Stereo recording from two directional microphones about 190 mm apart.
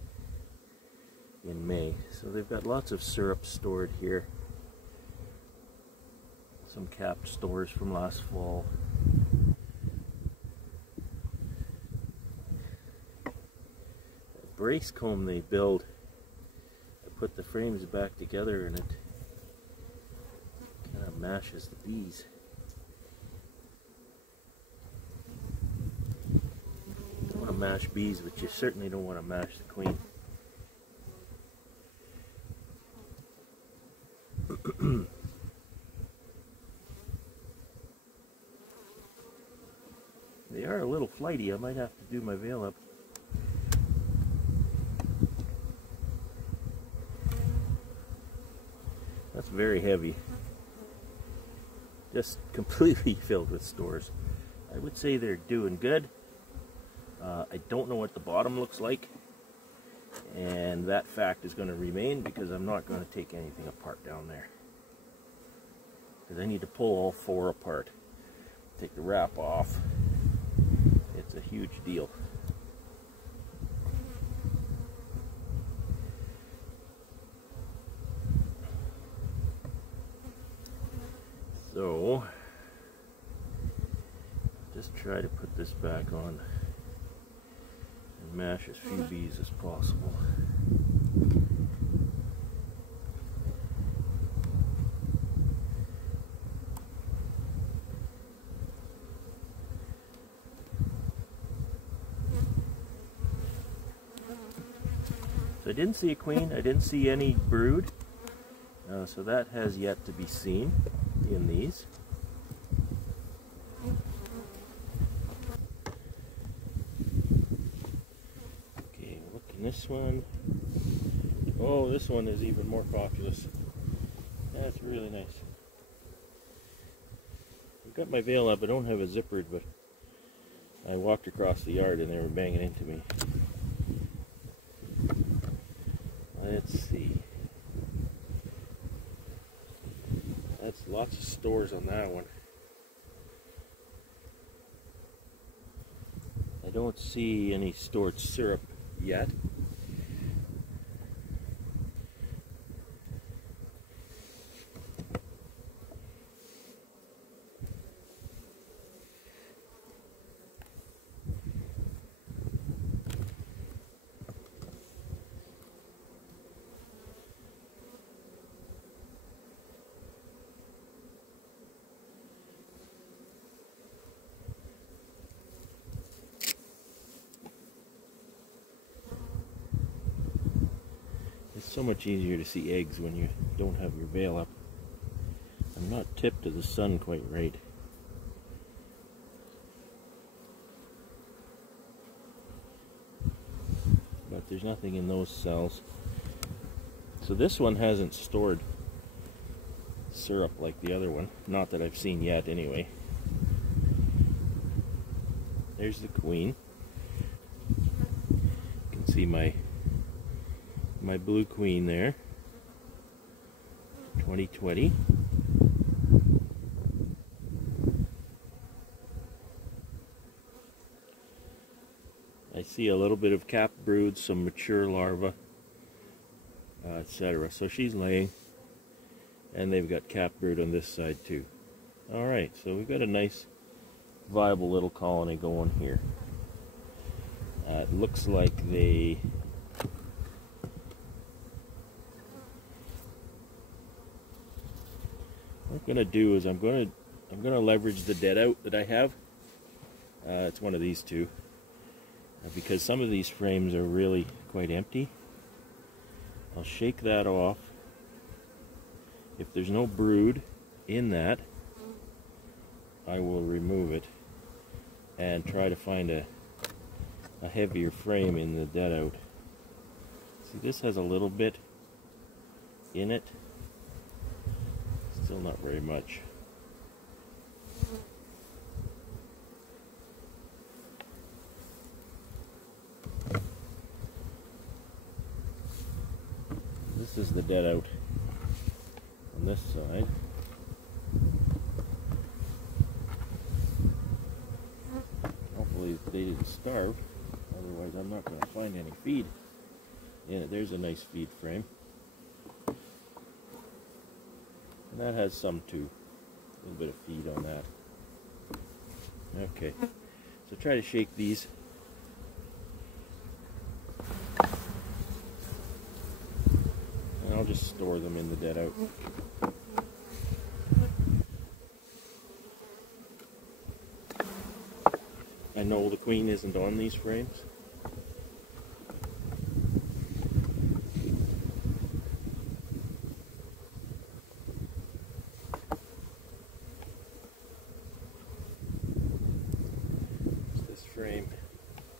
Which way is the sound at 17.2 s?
20° left (ahead or behind).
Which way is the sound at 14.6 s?
20° left (ahead or behind).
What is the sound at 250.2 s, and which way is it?
Speech, 50° left (ahead or behind).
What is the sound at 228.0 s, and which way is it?
Bee, 45° left (ahead or behind).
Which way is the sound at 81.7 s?
10° left (ahead or behind).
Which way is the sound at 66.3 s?
10° left (ahead or behind).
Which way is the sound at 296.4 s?
40° left (ahead or behind).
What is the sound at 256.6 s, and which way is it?
Speech, 40° left (ahead or behind).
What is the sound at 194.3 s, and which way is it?
Speech, 40° left (ahead or behind).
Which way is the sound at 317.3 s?
45° left (ahead or behind).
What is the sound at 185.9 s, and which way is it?
Speech, 35° left (ahead or behind).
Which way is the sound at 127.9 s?
40° left (ahead or behind).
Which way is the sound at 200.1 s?
40° left (ahead or behind).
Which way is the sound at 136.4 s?
45° left (ahead or behind).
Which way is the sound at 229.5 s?
40° left (ahead or behind).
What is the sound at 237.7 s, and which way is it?
Speech, 45° left (ahead or behind).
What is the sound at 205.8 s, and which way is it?
Speech, 40° left (ahead or behind).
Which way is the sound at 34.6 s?
15° left (ahead or behind).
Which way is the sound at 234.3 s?
25° left (ahead or behind).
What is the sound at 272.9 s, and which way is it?
Bee, 45° left (ahead or behind).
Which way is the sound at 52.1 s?
15° left (ahead or behind).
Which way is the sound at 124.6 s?
35° left (ahead or behind).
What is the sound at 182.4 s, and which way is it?
Speech, 40° left (ahead or behind).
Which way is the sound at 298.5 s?
35° left (ahead or behind).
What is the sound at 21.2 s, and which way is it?
Speech, 20° left (ahead or behind).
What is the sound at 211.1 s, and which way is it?
Speech, 45° left (ahead or behind).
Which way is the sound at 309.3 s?
50° left (ahead or behind).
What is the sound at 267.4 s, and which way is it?
Speech, 45° left (ahead or behind).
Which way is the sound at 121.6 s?
40° left (ahead or behind).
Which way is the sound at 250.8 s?
40° left (ahead or behind).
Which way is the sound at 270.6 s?
45° left (ahead or behind).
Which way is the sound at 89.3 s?
10° left (ahead or behind).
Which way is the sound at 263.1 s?
45° left (ahead or behind).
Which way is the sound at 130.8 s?
40° left (ahead or behind).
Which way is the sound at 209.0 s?
45° left (ahead or behind).